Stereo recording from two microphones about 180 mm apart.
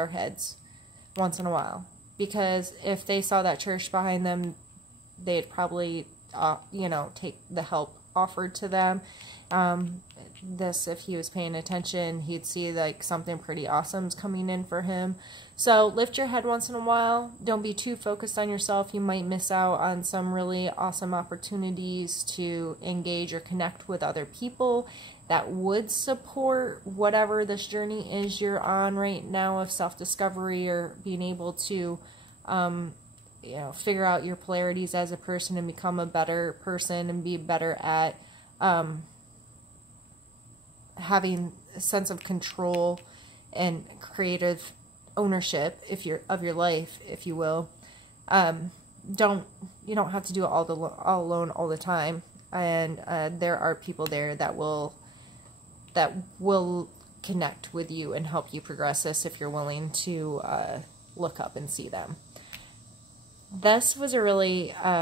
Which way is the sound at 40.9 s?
25° right (ahead or behind).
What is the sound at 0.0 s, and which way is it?
A woman's voice, 25° right (ahead or behind).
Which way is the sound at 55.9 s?
25° right (ahead or behind).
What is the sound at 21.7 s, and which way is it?
Speech, 25° right (ahead or behind).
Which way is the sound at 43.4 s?
25° right (ahead or behind).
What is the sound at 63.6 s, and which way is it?
Speech, 25° right (ahead or behind).